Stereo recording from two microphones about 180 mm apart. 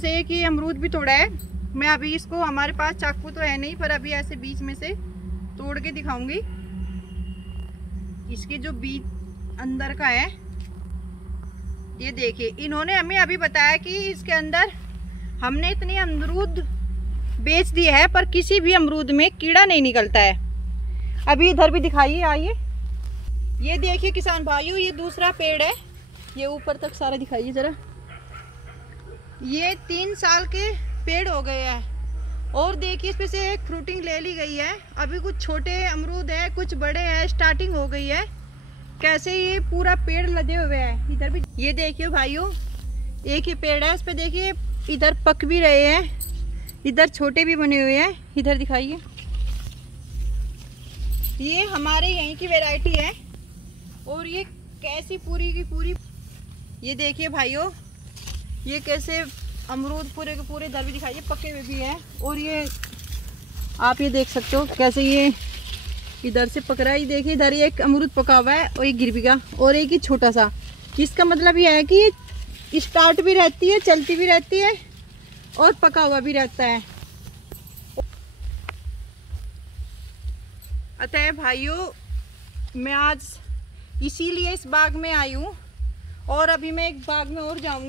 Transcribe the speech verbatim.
से कि अमरूद भी तोड़ा है। मैं अभी इसको, हमारे पास चाकू तो है नहीं, पर अभी ऐसे बीच में से तोड़ के दिखाऊंगी। इसके जो बीज अंदर का है ये देखिए। इन्होंने हमें अभी बताया कि इसके अंदर हमने इतनी अमरूद बेच दिए है पर किसी भी अमरूद में कीड़ा नहीं निकलता है। अभी इधर भी दिखाइए, आइए। ये देखिए किसान भाइयों, ये दूसरा पेड़ है, ये ऊपर तक सारा दिखाइए जरा। ये तीन साल के पेड़ हो गए हैं और देखिए इसमें से एक फ्रूटिंग ले ली गई है। अभी कुछ छोटे अमरूद है, कुछ बड़े हैं, स्टार्टिंग हो गई है। कैसे ये पूरा पेड़ लदे हुए हैं। इधर भी ये देखिए भाइयों, एक ही पेड़ है, उस पे देखिए इधर पक भी रहे हैं, इधर छोटे भी बने हुए हैं। इधर दिखाइए, ये हमारे यहीं की वैरायटी है और ये कैसी पूरी की पूरी, ये देखिए भाइयों, ये कैसे अमरूद पूरे के पूरे इधर भी दिखाइए पके हुए भी हैं। और ये आप ये देख सकते हो कैसे ये इधर से पक रहा है। ये देखिए इधर एक अमरूद पका हुआ है और एक गिर भी गया और एक ही छोटा सा। इसका मतलब ये है कि ये स्टार्ट भी रहती है, चलती भी रहती है और पका हुआ भी रहता है। अतः भाइयों, मैं आज इसीलिए इस बाग में आई हूँ और अभी मैं एक बाग में और जाऊँगी।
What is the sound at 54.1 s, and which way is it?
Speech, 30° right (ahead or behind).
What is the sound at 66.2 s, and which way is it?
Speech, 55° right (ahead or behind).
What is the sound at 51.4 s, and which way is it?
Speech, 20° right (ahead or behind).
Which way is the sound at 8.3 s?
25° left (ahead or behind).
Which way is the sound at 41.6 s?
40° right (ahead or behind).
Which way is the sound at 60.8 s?
35° right (ahead or behind).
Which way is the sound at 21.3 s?
10° left (ahead or behind).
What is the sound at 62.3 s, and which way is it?
Speech, centre (ahead or behind).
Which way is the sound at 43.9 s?
25° right (ahead or behind).